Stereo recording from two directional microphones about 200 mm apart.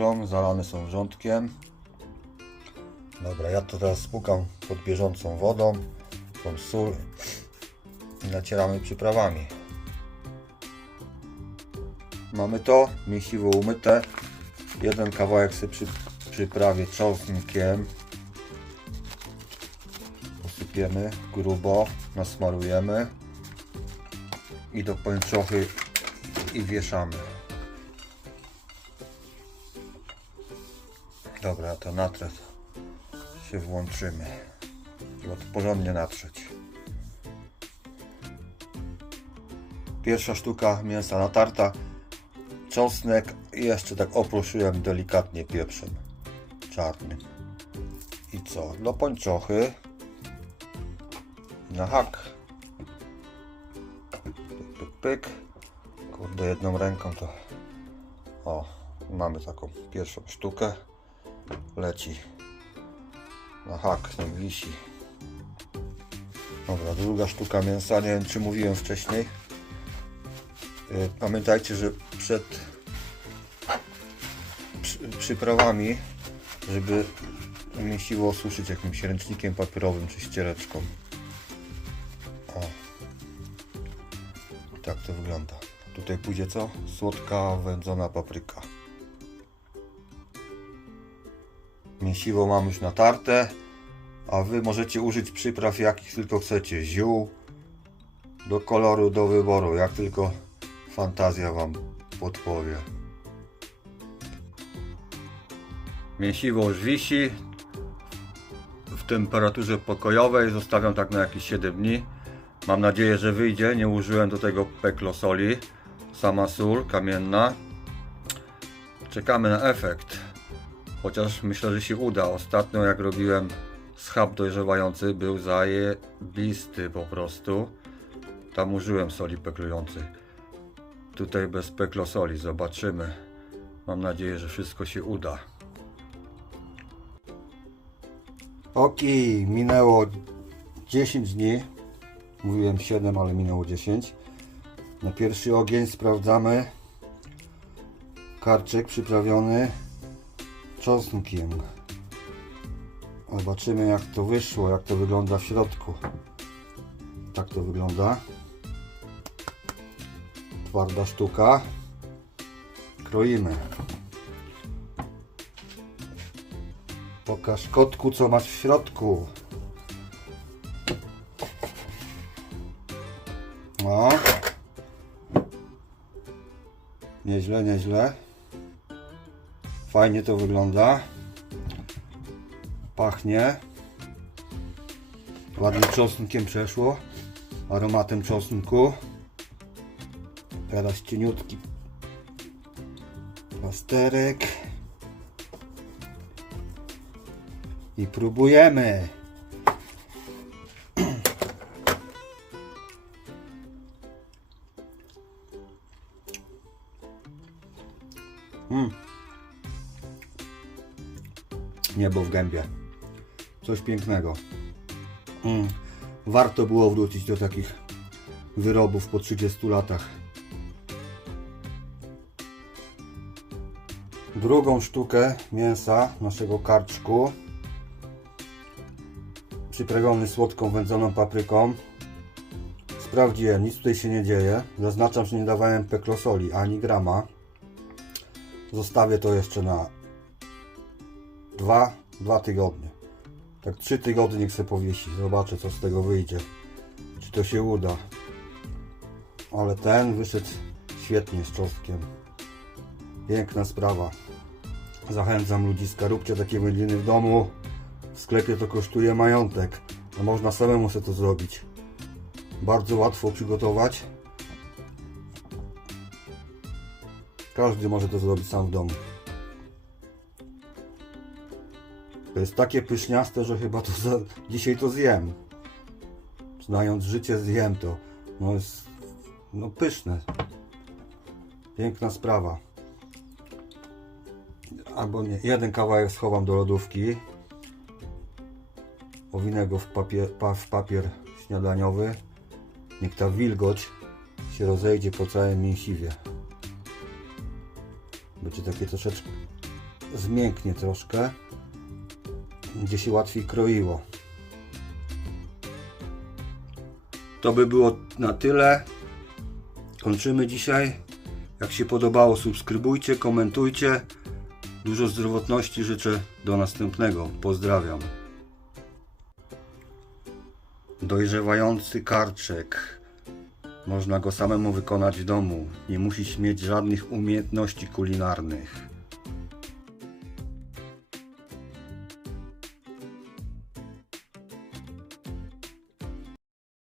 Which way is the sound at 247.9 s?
Centre (ahead or behind).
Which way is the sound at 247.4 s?
10° right (ahead or behind).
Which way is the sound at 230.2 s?
15° right (ahead or behind).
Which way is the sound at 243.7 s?
15° right (ahead or behind).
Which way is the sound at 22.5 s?
Centre (ahead or behind).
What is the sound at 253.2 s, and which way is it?
Speech, 15° right (ahead or behind).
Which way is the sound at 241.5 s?
10° right (ahead or behind).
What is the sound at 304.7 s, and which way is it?
Music, centre (ahead or behind).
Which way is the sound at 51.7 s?
Centre (ahead or behind).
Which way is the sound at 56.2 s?
Centre (ahead or behind).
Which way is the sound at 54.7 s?
5° right (ahead or behind).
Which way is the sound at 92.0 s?
5° right (ahead or behind).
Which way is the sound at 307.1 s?
5° right (ahead or behind).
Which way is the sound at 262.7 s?
10° right (ahead or behind).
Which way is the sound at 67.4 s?
Centre (ahead or behind).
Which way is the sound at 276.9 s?
15° right (ahead or behind).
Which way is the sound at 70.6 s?
Centre (ahead or behind).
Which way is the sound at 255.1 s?
15° right (ahead or behind).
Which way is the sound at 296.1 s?
Centre (ahead or behind).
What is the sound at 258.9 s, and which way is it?
Speech, 10° right (ahead or behind).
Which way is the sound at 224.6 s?
15° right (ahead or behind).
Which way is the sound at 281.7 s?
15° right (ahead or behind).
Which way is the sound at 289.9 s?
15° right (ahead or behind).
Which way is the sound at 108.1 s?
Centre (ahead or behind).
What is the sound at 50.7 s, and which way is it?
Music, centre (ahead or behind).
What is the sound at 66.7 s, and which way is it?
Speech, centre (ahead or behind).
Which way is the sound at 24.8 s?
Centre (ahead or behind).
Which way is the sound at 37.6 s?
Centre (ahead or behind).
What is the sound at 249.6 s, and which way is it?
Speech, 15° right (ahead or behind).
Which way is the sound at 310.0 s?
Centre (ahead or behind).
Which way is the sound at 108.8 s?
Centre (ahead or behind).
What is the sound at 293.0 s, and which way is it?
Speech, 15° right (ahead or behind).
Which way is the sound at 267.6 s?
15° right (ahead or behind).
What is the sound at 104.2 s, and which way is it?
Music, centre (ahead or behind).